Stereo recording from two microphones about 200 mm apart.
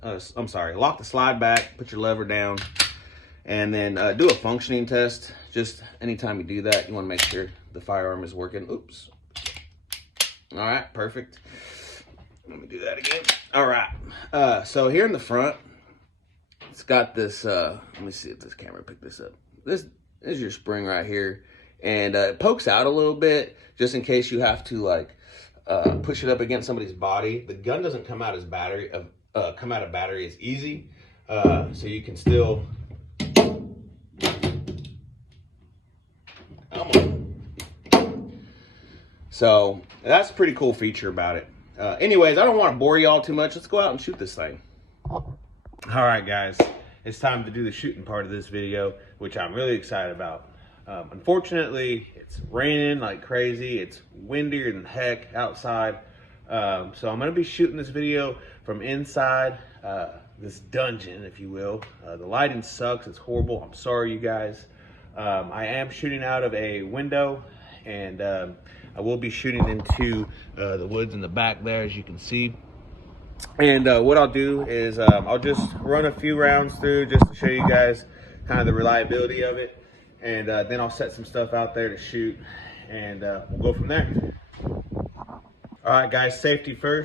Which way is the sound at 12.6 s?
15° right (ahead or behind).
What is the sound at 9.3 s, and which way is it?
Typing, centre (ahead or behind).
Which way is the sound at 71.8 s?
10° right (ahead or behind).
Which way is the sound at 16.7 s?
15° right (ahead or behind).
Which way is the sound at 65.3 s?
10° left (ahead or behind).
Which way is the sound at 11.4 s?
15° right (ahead or behind).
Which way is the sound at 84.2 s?
10° right (ahead or behind).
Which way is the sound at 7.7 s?
15° right (ahead or behind).